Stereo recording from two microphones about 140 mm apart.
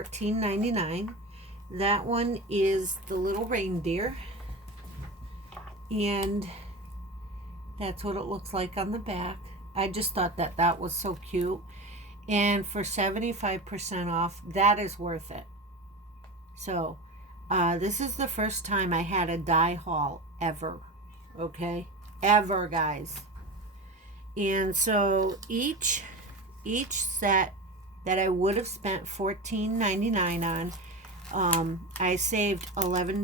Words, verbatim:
fourteen ninety-nine. That one is the little reindeer, and that's what it looks like on the back. I just thought that that was so cute, and for seventy-five percent off, that is worth it. So uh, this is the first time I had a die haul ever, okay, ever, guys. And so each each set that I would have spent fourteen ninety-nine on, um, I saved eleven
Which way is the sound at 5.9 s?
50° right (ahead or behind).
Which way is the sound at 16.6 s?
55° right (ahead or behind).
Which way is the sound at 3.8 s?
50° right (ahead or behind).